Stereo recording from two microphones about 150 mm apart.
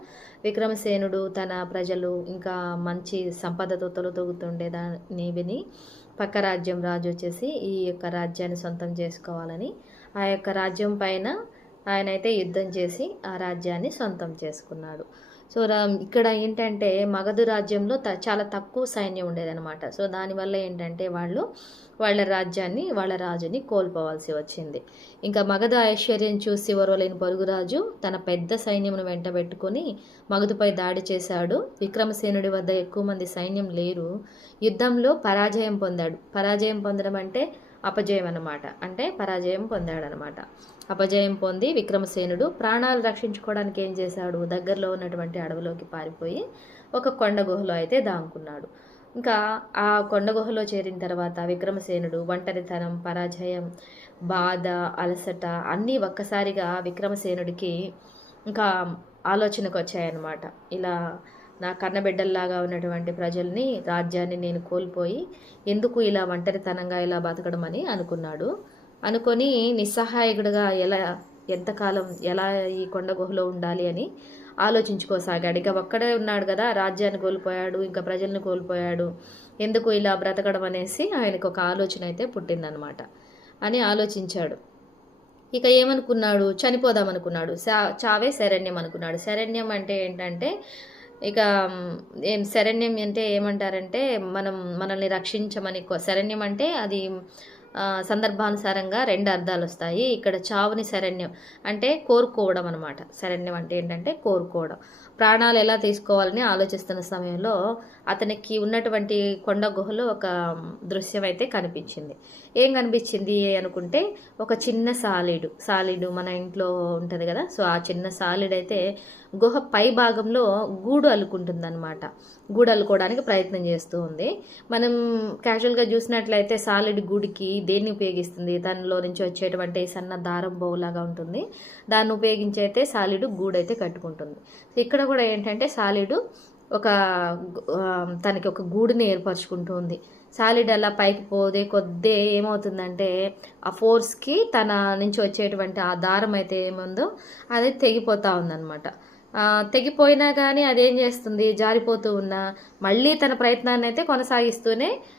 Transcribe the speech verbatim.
విక్రమసేనుడు తన ప్రజలు ఇంకా మంచి సంపదతో తొలతొగుతుండేదాన్ని విని పక్క రాజ్యం రాజు వచ్చేసి ఈ యొక్క రాజ్యాన్ని సొంతం చేసుకోవాలని ఆ యొక్క రాజ్యం పైన ఆయన అయితే యుద్ధం చేసి ఆ రాజ్యాన్ని సొంతం చేసుకున్నాడు. సో ఇక్కడ ఏంటంటే మగధ రాజ్యంలో త చాలా తక్కువ సైన్యం ఉండేదన్నమాట. సో దానివల్ల ఏంటంటే వాళ్ళు వాళ్ళ రాజ్యాన్ని వాళ్ళ రాజుని కోల్పోవాల్సి వచ్చింది. ఇంకా మగధ ఐశ్వర్యం చూసి ఓర్వలేని పొరుగురాజు తన పెద్ద సైన్యమును వెంట పెట్టుకుని మగధపై దాడి చేశాడు. విక్రమసేనుడి వద్ద ఎక్కువ మంది సైన్యం లేరు. యుద్ధంలో పరాజయం పొందాడు. పరాజయం పొందడం అంటే అపజయం అన్నమాట. అంటే పరాజయం పొందాడనమాట. అపజయం పొంది విక్రమసేనుడు ప్రాణాలు రక్షించుకోవడానికి ఏం చేశాడు, దగ్గరలో ఉన్నటువంటి అడవిలోకి పారిపోయి ఒక కొండ గుహలో అయితే దాంకున్నాడు. ఇంకా ఆ కొండ గుహలో చేరిన తర్వాత విక్రమసేనుడు ఒంటరితనం, పరాజయం, బాధ, అలసట అన్నీ ఒక్కసారిగా విక్రమసేనుడికి ఇంకా ఆలోచనకు వచ్చాయన్నమాట. ఇలా నా కన్నబిడ్డల్లాగా ఉన్నటువంటి ప్రజల్ని, రాజ్యాన్ని నేను కోల్పోయి ఎందుకు ఇలా ఒంటరితనంగా ఇలా బతకడం అని అనుకున్నాడు. అనుకొని నిస్సహాయకుడిగా ఎలా ఎంతకాలం ఎలా ఈ కొండ గుహలో ఉండాలి అని ఆలోచించుకోసాగాడు. ఇక ఒక్కడే ఉన్నాడు కదా, రాజ్యాన్ని కోల్పోయాడు, ఇంకా ప్రజల్ని కోల్పోయాడు, ఎందుకు ఇలా బ్రతకడం అనేసి ఆయనకు ఒక ఆలోచన అయితే పుట్టిందనమాట. అని ఆలోచించాడు. ఇక ఏమనుకున్నాడు, చనిపోదాం అనుకున్నాడు. చా చావే శరణ్యం అనుకున్నాడు. శరణ్యం అంటే ఏంటంటే ఇక ఏం శరణ్యం అంటే ఏమంటారంటే మనం మనల్ని రక్షించమని. శరణ్యం అంటే అది సందర్భానుసారంగా రెండు అర్థాలు వస్తాయి. ఇక్కడ చావుని శరణ్యం అంటే కోరుకోవడం అనమాట. శరణ్యం అంటే ఏంటంటే కోరుకోవడం. ప్రాణాలు ఎలా తీసుకోవాలని ఆలోచిస్తున్న సమయంలో అతనికి ఉన్నటువంటి కొండ గుహలో ఒక దృశ్యం అయితే కనిపించింది. ఏం కనిపించింది అనుకుంటే ఒక చిన్న సాలీడు సాలీడు మన ఇంట్లో ఉంటుంది కదా. సో ఆ చిన్న సాలీడు అయితే గుహ పై భాగంలో గూడు అల్లుకుంటుంది అనమాట. గూడు అల్లుకోవడానికి ప్రయత్నం చేస్తూ ఉంది. మనం క్యాజువల్గా చూసినట్లయితే సాలిడ్ గూడికి దేన్ని ఉపయోగిస్తుంది, దానిలో నుంచి వచ్చేటువంటి సన్న దారం బోవులాగా ఉంటుంది. దాన్ని ఉపయోగించి అయితే సాలిడు గూడైతే కట్టుకుంటుంది. ఇక్కడ కూడా ఏంటంటే సాలిడు ఒక తనకి ఒక గూడుని ఏర్పరచుకుంటూ ఉంది. సాలిడ్ అలా పైకి పోదే కొద్దే ఏమవుతుందంటే ఆ ఫోర్స్కి తన నుంచి వచ్చేటువంటి ఆ దారం అయితే ఏముందో అది తెగిపోతూ ఉందన్నమాట. తెగిపోయినా కానీ అదేం చేస్తుంది, జారిపోతూ ఉన్నా మళ్ళీ తన ప్రయత్నాన్ని అయితే కొనసాగిస్తూనే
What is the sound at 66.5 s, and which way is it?
A woman's voice, 15° left (ahead or behind).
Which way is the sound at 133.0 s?
15° left (ahead or behind).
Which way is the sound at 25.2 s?
25° left (ahead or behind).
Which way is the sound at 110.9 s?
10° left (ahead or behind).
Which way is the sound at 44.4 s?
15° left (ahead or behind).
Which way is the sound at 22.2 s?
5° left (ahead or behind).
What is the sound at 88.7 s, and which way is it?
A woman's voice, 10° left (ahead or behind).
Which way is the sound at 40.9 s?
30° left (ahead or behind).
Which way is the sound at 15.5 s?
35° left (ahead or behind).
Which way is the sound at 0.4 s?
10° left (ahead or behind).